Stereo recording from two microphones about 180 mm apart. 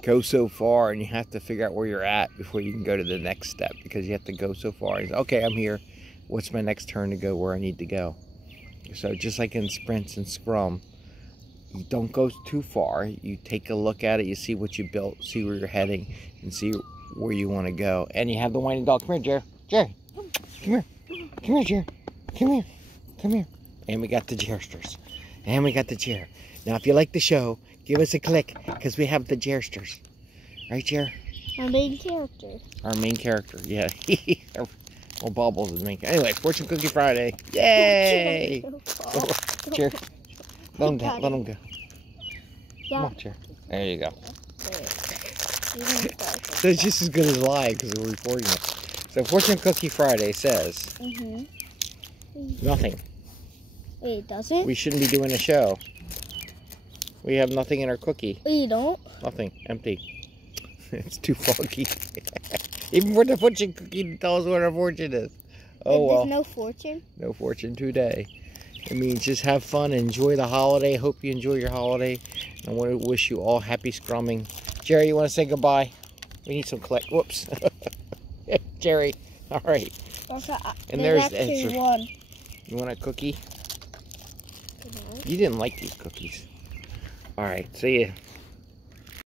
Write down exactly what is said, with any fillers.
go so far, and you have to figure out where you're at before you can go to the next step, because you have to go so far. It's, okay, I'm here. What's my next turn to go where I need to go? So just like in sprints and scrum, you don't go too far. You take a look at it, you see what you built, see where you're heading, and see where you want to go. And you have the whining dog. Come here, Jerry. Jerry, come here. Come here, Jerry. Come here. Come here. And we got the Jersters. And we got the Jer. Now, if you like the show, give us a click, because we have the Jersters. Right, Jer? Our main character. Our main character, yeah. Well, Bubbles is the main character. Anyway, Fortune Cookie Friday. Yay! Jer, let him go. Let him go. Come on, Jer. There you go. So it's just as good as live, because we're recording it. So Fortune Cookie Friday says mm-hmm. nothing. Wait, it doesn't? We shouldn't be doing a show. We have nothing in our cookie. Wait, you don't? Nothing. Empty. It's too foggy. Even for the fortune cookie to tell us what our fortune is. Oh, well. There's no fortune? No fortune today. It means just have fun, enjoy the holiday. Hope you enjoy your holiday. I want to wish you all happy scrumming. Jerry, you want to say goodbye? We need some click. Whoops. Jerry. All right. There's a, and there's, there's actually one. You want a cookie? You didn't like these cookies. All right. See ya.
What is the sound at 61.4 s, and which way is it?
Speech, 55° left (ahead or behind).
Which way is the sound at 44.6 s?
5° right (ahead or behind).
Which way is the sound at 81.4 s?
35° left (ahead or behind).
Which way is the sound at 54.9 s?
55° left (ahead or behind).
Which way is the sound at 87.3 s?
Centre (ahead or behind).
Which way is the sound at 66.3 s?
45° left (ahead or behind).